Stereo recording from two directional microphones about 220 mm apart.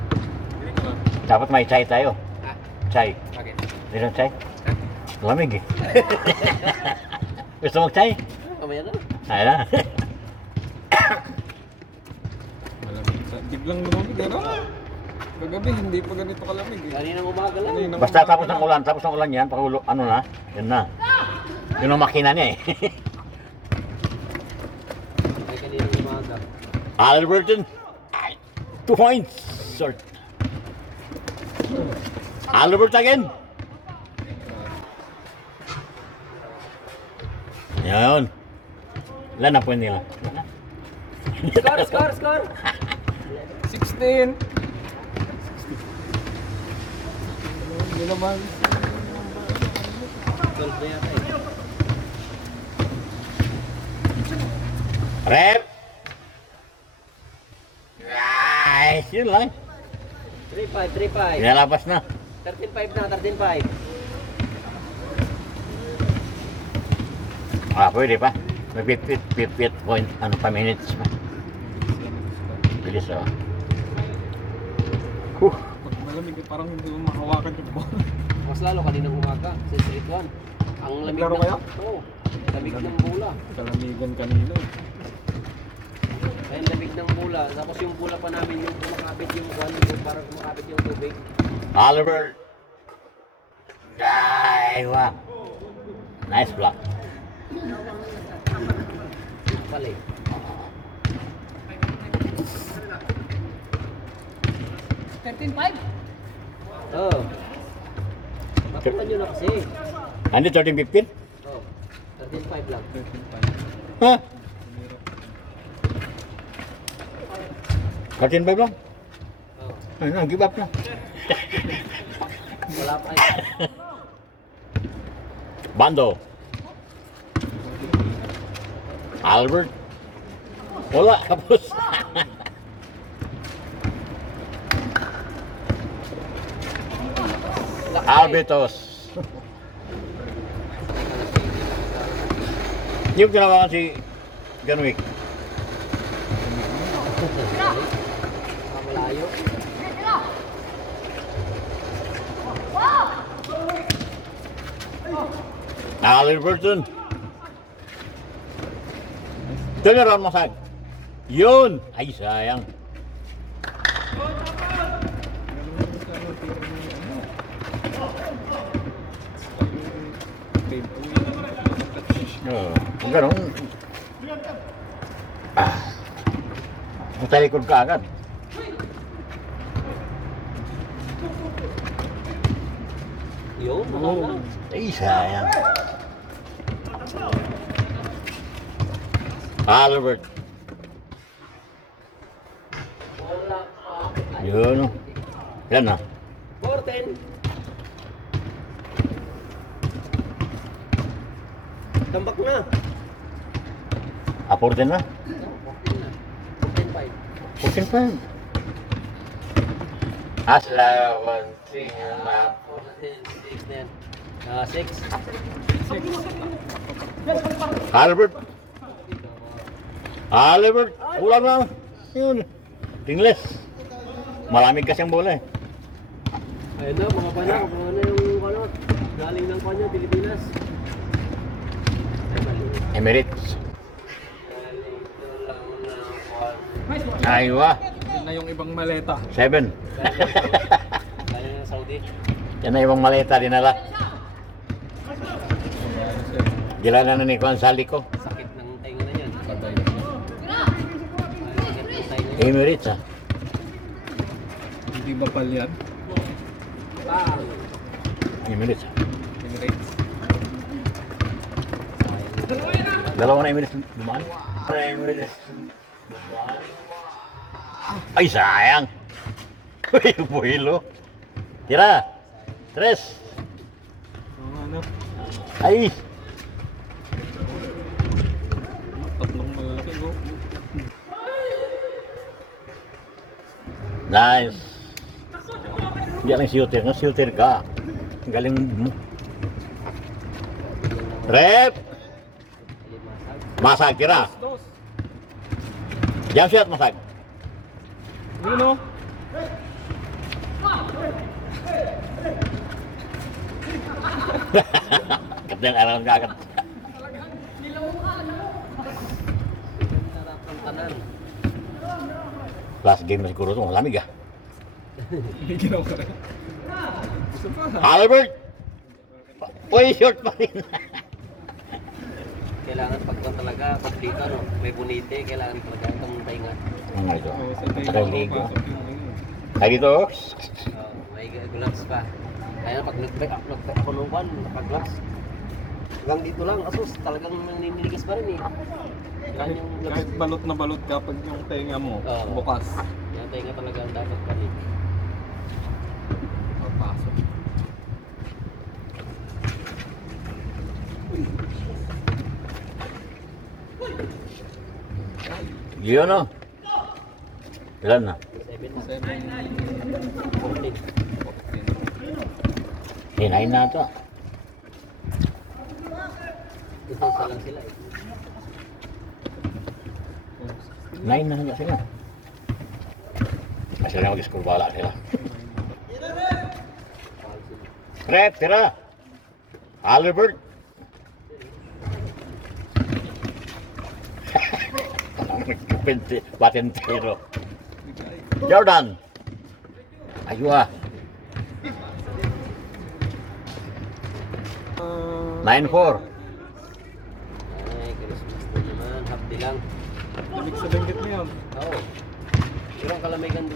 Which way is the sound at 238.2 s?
20° left (ahead or behind).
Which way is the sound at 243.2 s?
5° right (ahead or behind).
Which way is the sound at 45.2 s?
5° left (ahead or behind).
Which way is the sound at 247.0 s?
20° left (ahead or behind).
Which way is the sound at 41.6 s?
40° left (ahead or behind).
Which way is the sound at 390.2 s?
20° right (ahead or behind).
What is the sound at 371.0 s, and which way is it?
Speech, 40° left (ahead or behind).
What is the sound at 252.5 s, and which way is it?
A man's voice, 25° left (ahead or behind).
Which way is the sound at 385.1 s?
35° left (ahead or behind).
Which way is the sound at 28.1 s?
35° left (ahead or behind).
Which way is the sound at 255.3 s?
50° left (ahead or behind).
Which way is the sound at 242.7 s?
20° right (ahead or behind).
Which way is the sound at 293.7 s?
20° left (ahead or behind).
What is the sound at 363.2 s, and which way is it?
Speech, 35° left (ahead or behind).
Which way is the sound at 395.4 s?
20° right (ahead or behind).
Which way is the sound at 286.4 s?
25° right (ahead or behind).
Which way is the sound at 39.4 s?
40° left (ahead or behind).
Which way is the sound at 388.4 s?
10° right (ahead or behind).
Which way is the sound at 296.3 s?
35° left (ahead or behind).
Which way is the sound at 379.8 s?
40° left (ahead or behind).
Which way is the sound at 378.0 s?
40° left (ahead or behind).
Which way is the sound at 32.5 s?
25° left (ahead or behind).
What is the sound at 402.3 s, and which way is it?
Basketball bounce, 5° right (ahead or behind).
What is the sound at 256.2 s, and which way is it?
Basketball bounce, 35° right (ahead or behind).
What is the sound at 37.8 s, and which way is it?
A man's voice, 35° left (ahead or behind).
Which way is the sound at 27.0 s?
25° left (ahead or behind).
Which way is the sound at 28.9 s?
35° left (ahead or behind).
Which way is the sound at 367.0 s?
40° left (ahead or behind).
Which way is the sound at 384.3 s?
40° left (ahead or behind).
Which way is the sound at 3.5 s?
Centre (ahead or behind).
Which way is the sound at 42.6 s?
5° left (ahead or behind).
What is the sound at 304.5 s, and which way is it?
Speech, 35° left (ahead or behind).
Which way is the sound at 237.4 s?
30° right (ahead or behind).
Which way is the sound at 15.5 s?
25° left (ahead or behind).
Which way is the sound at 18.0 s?
10° right (ahead or behind).